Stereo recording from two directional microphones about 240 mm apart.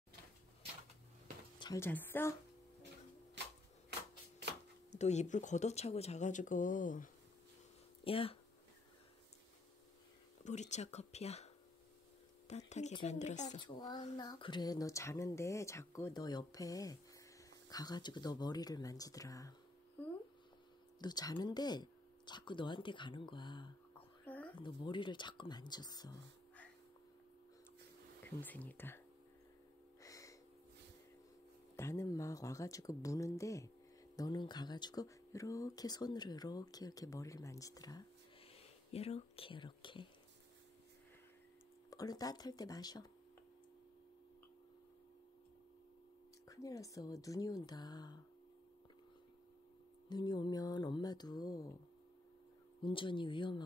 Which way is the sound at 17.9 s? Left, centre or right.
Centre.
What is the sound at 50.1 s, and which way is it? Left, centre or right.
Speech, centre.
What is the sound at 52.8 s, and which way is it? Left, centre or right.
Speech, left.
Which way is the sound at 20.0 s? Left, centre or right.
Centre.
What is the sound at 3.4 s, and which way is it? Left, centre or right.
Rub, right.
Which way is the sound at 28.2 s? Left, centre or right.
Centre.